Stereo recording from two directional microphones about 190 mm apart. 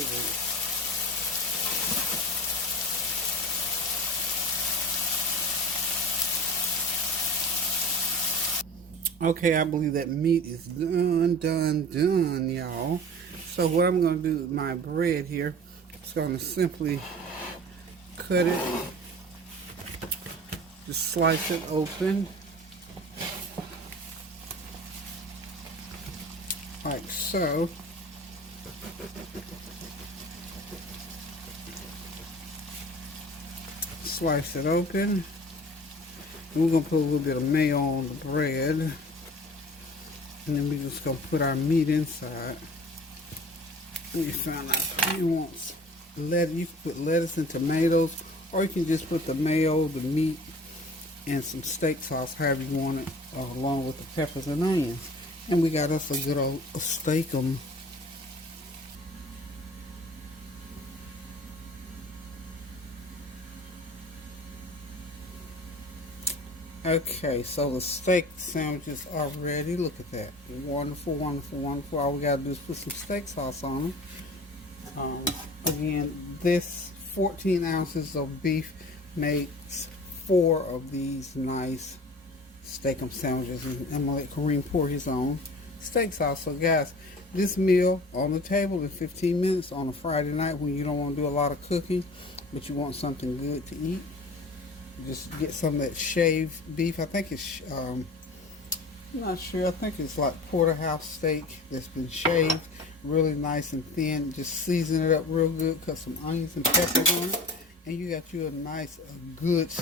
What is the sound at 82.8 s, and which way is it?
Speech, 50° left (ahead or behind).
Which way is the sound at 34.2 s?
55° left (ahead or behind).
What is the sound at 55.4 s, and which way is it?
Speech, 30° left (ahead or behind).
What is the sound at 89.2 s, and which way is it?
A man's voice, 30° left (ahead or behind).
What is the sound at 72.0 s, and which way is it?
Speech, 35° left (ahead or behind).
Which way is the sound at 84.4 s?
40° left (ahead or behind).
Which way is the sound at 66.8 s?
35° left (ahead or behind).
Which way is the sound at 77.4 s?
50° left (ahead or behind).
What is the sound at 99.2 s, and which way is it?
Dishes, 50° left (ahead or behind).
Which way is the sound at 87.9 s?
45° left (ahead or behind).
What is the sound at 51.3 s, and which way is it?
Speech, 40° left (ahead or behind).